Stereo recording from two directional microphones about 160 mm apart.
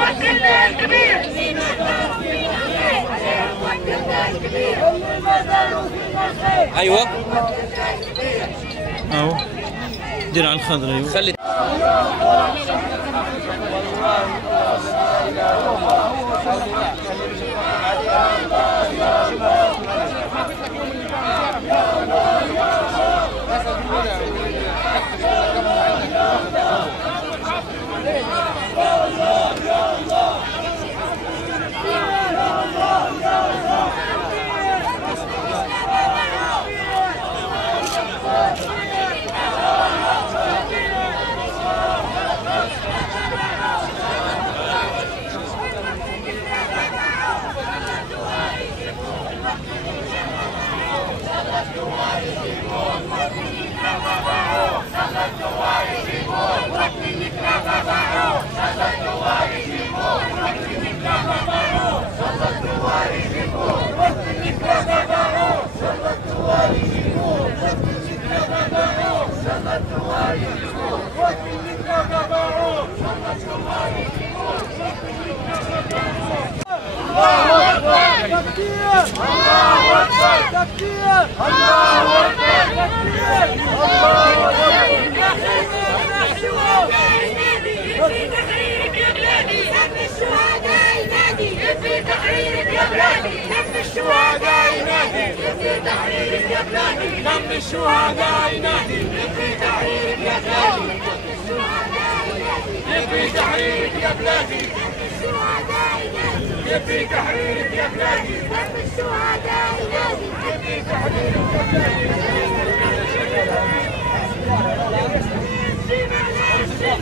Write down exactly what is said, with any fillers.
ايوه اهو دير على الخضر. ايوه خلي دم الشهداء ينادي في تحريرك يا بلادي في تحريرك يا بلادي في تحريرك يا بلادي دم الشهداء ينادي في تحريرك يا بلادي.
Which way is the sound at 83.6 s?
25° right (ahead or behind).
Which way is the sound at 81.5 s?
10° left (ahead or behind).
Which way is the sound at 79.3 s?
15° left (ahead or behind).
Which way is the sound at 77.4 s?
10° left (ahead or behind).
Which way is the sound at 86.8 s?
40° right (ahead or behind).